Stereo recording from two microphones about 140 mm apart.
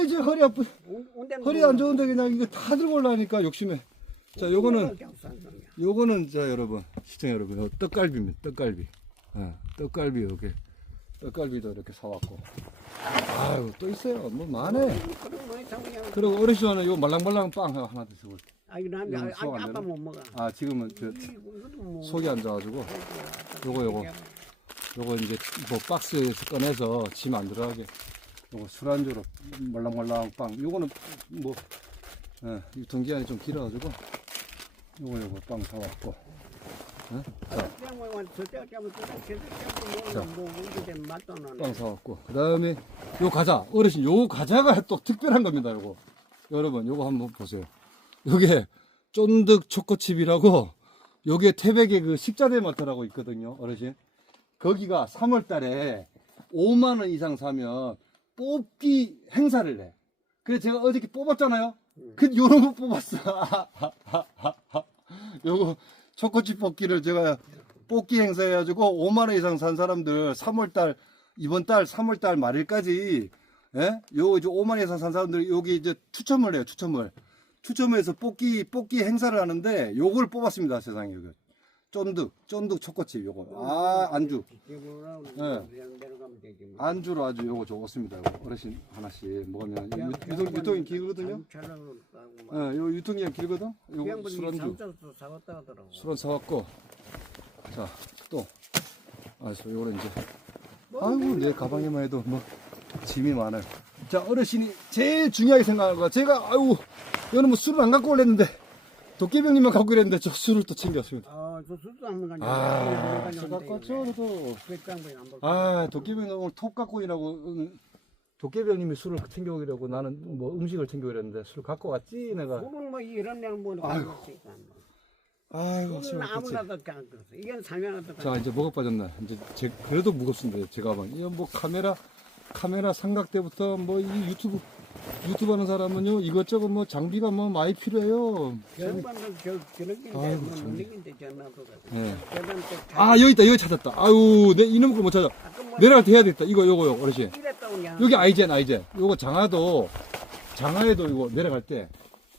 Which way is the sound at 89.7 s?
Centre (ahead or behind).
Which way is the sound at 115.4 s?
40° left (ahead or behind).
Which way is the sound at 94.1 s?
5° right (ahead or behind).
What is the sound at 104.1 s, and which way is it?
Speech, 20° left (ahead or behind).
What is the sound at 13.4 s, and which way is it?
Speech, 45° left (ahead or behind).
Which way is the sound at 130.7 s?
45° left (ahead or behind).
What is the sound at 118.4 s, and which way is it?
A man's voice, 10° right (ahead or behind).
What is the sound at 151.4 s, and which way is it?
A man's voice, 50° left (ahead or behind).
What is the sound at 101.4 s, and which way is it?
Speech, 30° left (ahead or behind).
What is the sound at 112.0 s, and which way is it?
A man's voice, 10° right (ahead or behind).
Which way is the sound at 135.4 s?
40° left (ahead or behind).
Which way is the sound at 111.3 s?
10° right (ahead or behind).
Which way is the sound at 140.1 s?
50° left (ahead or behind).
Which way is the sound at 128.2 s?
40° left (ahead or behind).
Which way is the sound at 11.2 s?
50° left (ahead or behind).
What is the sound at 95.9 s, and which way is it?
Speech, 40° left (ahead or behind).